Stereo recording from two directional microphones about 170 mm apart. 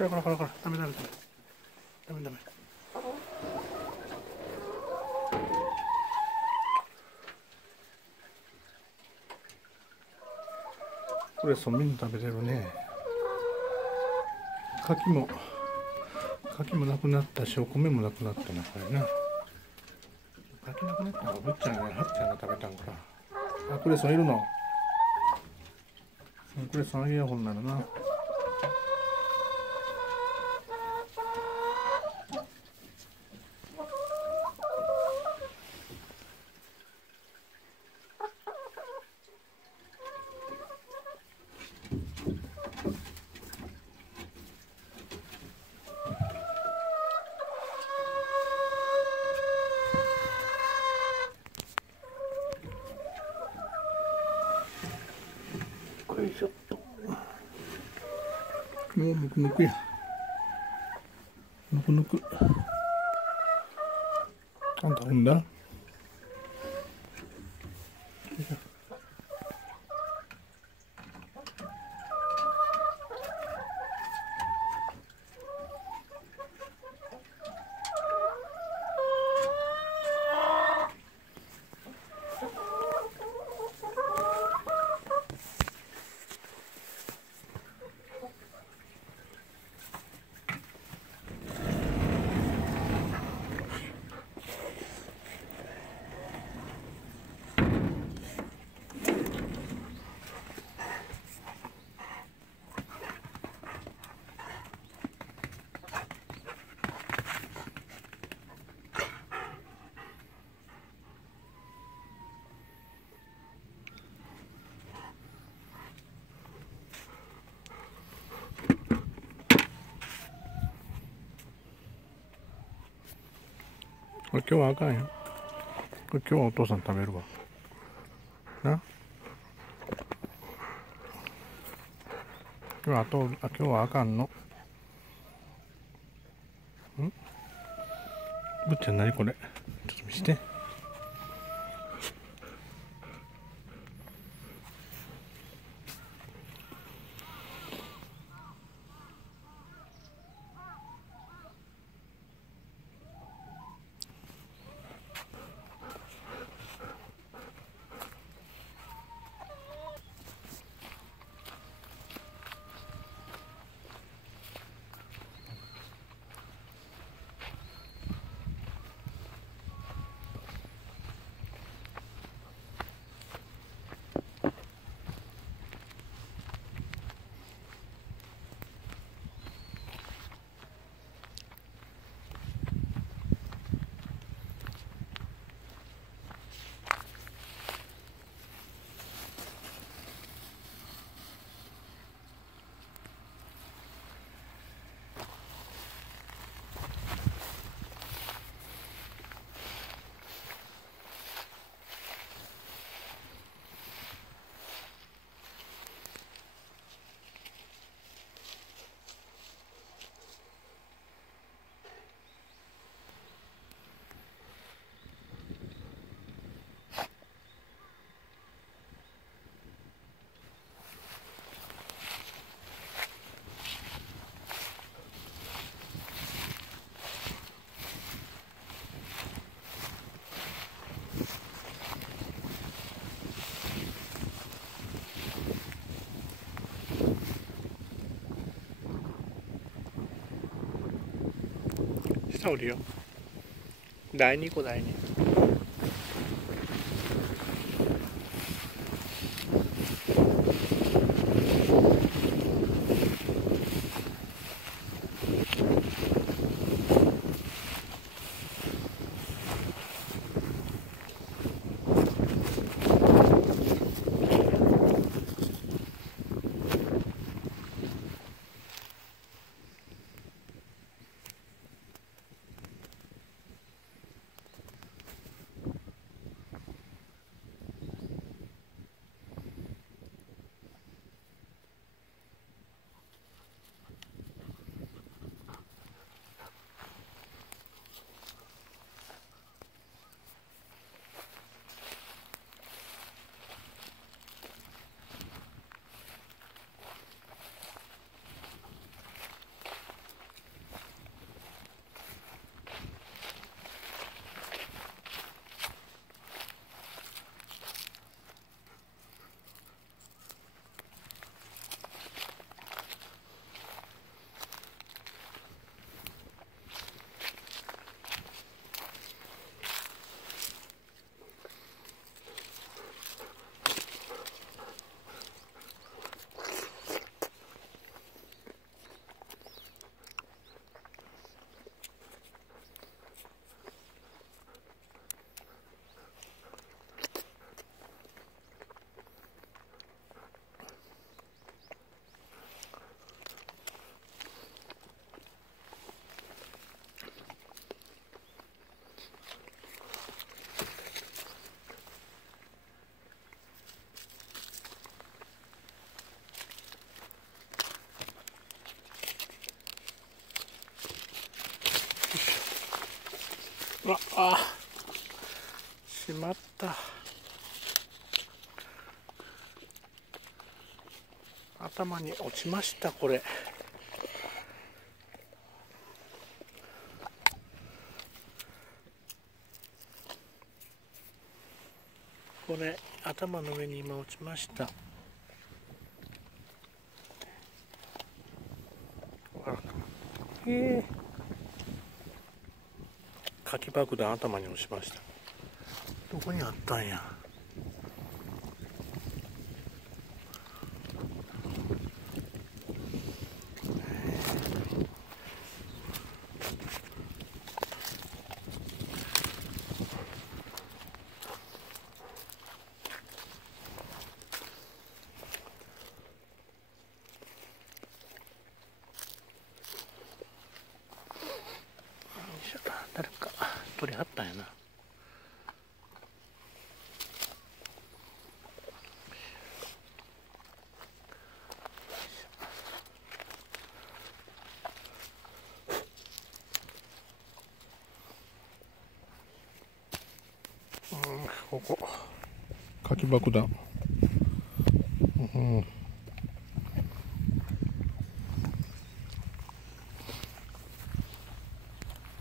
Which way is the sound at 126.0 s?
10° left (ahead or behind).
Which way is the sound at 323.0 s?
10° right (ahead or behind).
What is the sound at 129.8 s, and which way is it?
Dog, 20° left (ahead or behind).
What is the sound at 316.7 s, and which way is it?
Walk, 10° right (ahead or behind).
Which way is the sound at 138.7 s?
10° left (ahead or behind).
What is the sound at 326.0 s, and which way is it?
Biting, 20° left (ahead or behind).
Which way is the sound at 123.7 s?
10° left (ahead or behind).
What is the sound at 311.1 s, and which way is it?
Walk, 5° left (ahead or behind).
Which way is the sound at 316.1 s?
5° right (ahead or behind).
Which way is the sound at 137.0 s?
15° left (ahead or behind).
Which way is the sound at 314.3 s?
20° right (ahead or behind).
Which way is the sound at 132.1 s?
10° left (ahead or behind).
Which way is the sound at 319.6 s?
5° right (ahead or behind).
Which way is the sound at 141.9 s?
5° left (ahead or behind).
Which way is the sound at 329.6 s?
20° left (ahead or behind).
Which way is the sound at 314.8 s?
10° right (ahead or behind).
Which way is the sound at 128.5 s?
15° left (ahead or behind).